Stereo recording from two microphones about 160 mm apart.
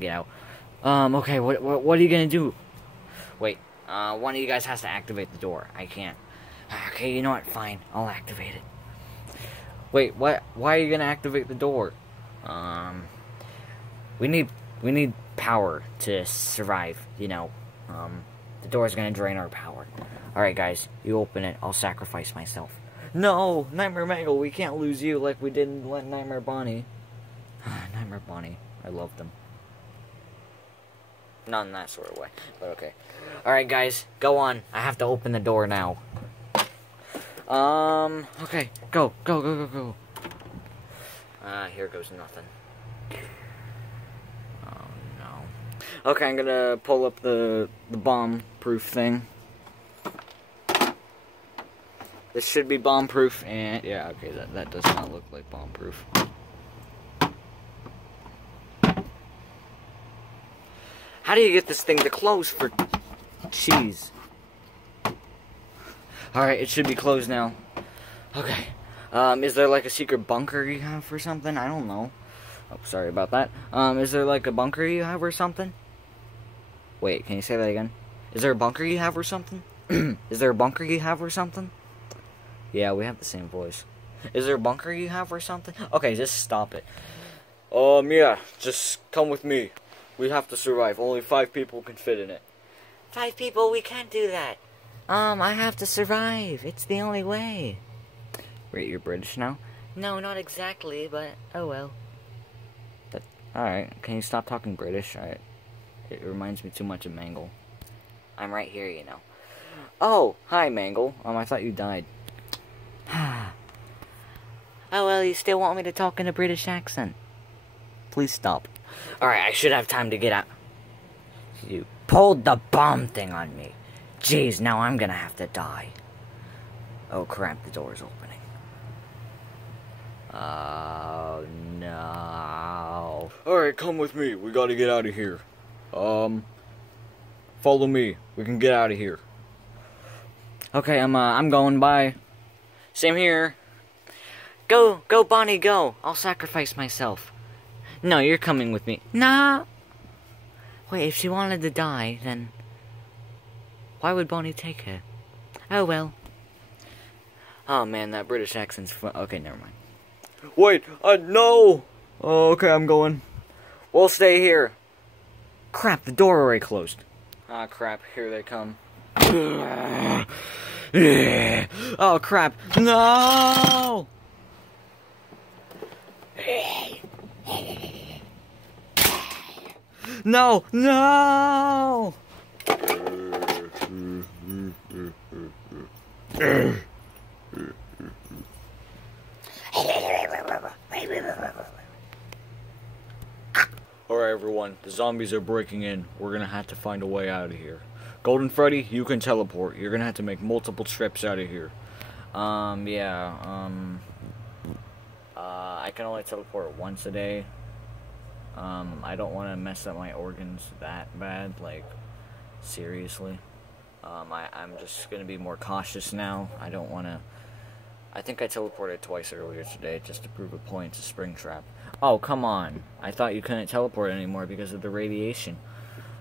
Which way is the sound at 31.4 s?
10° left (ahead or behind).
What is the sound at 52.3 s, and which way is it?
Speech, 20° left (ahead or behind).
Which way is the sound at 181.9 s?
20° left (ahead or behind).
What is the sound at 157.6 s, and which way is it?
Speech, 10° left (ahead or behind).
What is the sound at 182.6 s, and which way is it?
Cash register, 10° left (ahead or behind).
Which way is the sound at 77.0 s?
10° left (ahead or behind).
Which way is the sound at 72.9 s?
15° left (ahead or behind).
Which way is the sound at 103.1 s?
10° left (ahead or behind).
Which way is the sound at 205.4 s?
Centre (ahead or behind).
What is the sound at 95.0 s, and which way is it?
Speech, 20° left (ahead or behind).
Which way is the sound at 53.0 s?
5° left (ahead or behind).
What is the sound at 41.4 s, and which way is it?
Speech, 5° left (ahead or behind).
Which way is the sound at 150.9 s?
15° left (ahead or behind).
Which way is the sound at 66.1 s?
5° left (ahead or behind).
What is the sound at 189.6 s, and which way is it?
Whispering, centre (ahead or behind).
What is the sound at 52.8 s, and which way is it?
Speech, 30° left (ahead or behind).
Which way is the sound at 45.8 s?
10° left (ahead or behind).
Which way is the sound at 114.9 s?
5° left (ahead or behind).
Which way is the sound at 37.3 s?
10° left (ahead or behind).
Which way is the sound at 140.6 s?
15° left (ahead or behind).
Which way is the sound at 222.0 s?
10° right (ahead or behind).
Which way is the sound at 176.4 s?
5° left (ahead or behind).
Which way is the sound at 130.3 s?
Centre (ahead or behind).